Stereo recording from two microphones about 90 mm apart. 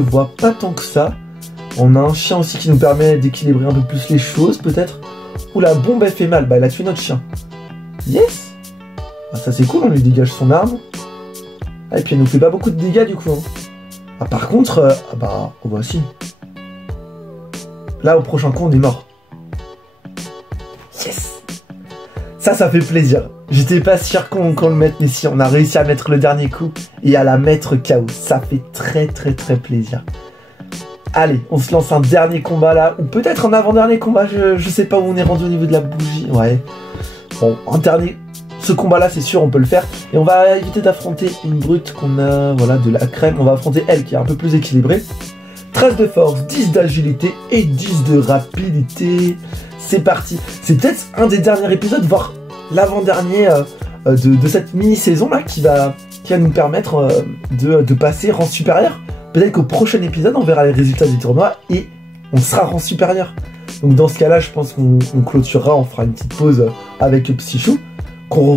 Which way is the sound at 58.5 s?
35° left (ahead or behind).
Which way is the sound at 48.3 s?
40° left (ahead or behind).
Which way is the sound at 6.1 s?
45° left (ahead or behind).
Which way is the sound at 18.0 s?
45° left (ahead or behind).